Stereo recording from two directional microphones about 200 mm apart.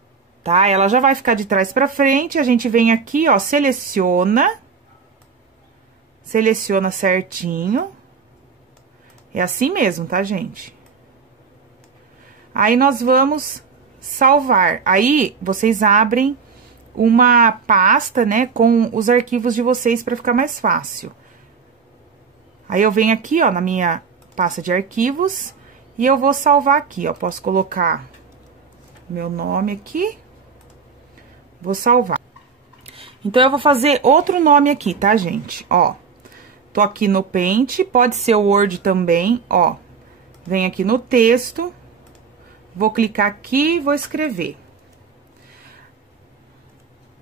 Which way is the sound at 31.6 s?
45° right (ahead or behind).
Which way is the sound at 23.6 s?
40° right (ahead or behind).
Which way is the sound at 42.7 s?
45° right (ahead or behind).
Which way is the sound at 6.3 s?
40° right (ahead or behind).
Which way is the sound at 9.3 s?
45° right (ahead or behind).